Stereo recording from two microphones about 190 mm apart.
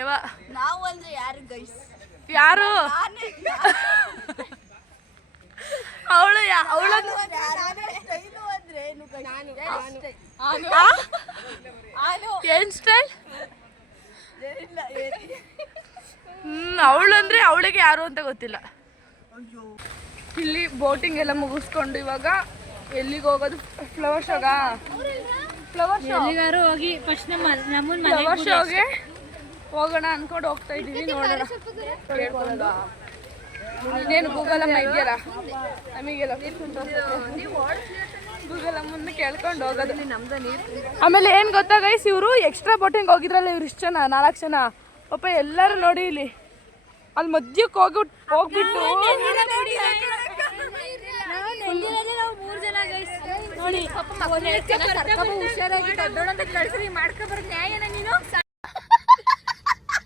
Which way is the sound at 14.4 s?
10° left (ahead or behind).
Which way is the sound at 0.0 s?
10° left (ahead or behind).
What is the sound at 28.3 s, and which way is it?
Speech, centre (ahead or behind).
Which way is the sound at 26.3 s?
45° right (ahead or behind).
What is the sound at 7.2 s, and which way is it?
A woman's voice, 30° left (ahead or behind).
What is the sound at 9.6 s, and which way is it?
A woman's voice, 25° left (ahead or behind).